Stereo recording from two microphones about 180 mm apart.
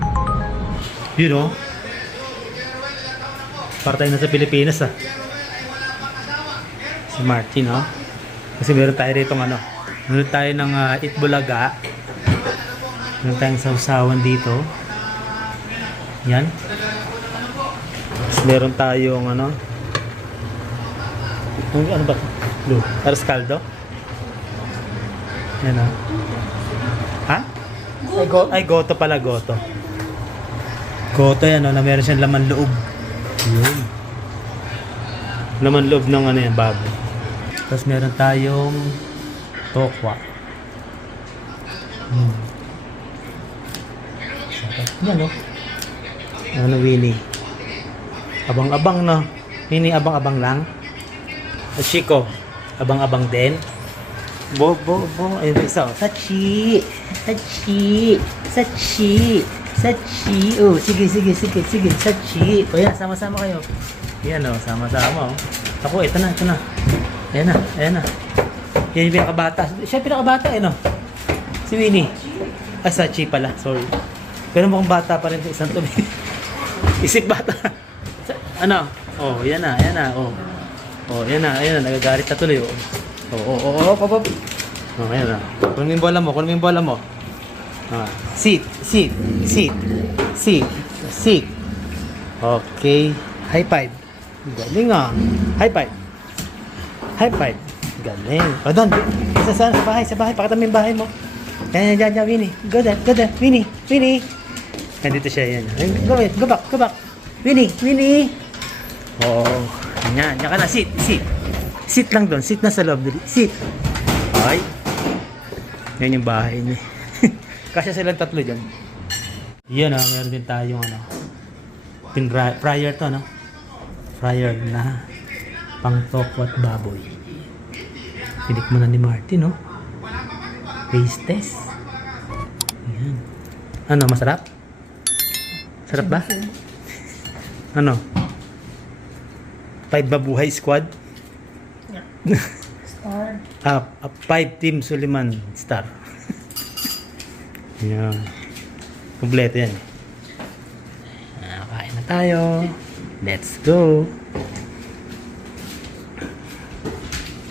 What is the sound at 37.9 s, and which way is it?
A man's voice, 5° left (ahead or behind).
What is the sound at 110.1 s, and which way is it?
Speech, 5° right (ahead or behind).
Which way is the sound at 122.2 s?
10° right (ahead or behind).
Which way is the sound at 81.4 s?
5° left (ahead or behind).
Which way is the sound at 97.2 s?
10° right (ahead or behind).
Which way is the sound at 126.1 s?
15° left (ahead or behind).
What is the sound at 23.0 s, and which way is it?
Speech, 20° right (ahead or behind).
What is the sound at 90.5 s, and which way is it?
Speech, 5° right (ahead or behind).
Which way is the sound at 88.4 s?
5° right (ahead or behind).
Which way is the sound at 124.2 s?
5° right (ahead or behind).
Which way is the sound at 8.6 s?
15° right (ahead or behind).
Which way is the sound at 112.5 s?
15° right (ahead or behind).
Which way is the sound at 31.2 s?
25° right (ahead or behind).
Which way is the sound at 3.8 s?
15° left (ahead or behind).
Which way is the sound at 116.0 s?
15° right (ahead or behind).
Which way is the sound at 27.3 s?
10° right (ahead or behind).